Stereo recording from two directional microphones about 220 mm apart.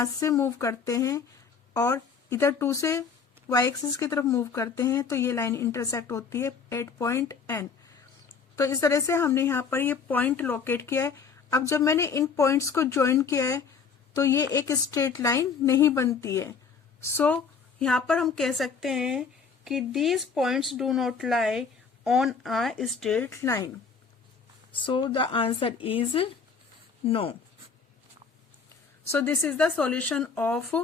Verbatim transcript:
से मूव करते हैं और इधर टू से वाई एक्सिस की तरफ मूव करते हैं तो ये लाइन इंटरसेक्ट होती है एट पॉइंट एन। तो इस तरह से हमने यहाँ पर ये पॉइंट लोकेट किया है। अब जब मैंने इन पॉइंट्स को ज्वाइन किया है तो ये एक स्ट्रेट लाइन नहीं बनती है। सो so, यहाँ पर हम कह सकते हैं कि these points do not lie on a straight line. So the answer is no. So this is the solution of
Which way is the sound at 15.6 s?
15° left (ahead or behind).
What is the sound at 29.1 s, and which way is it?
Speech, 10° left (ahead or behind).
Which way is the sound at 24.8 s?
20° left (ahead or behind).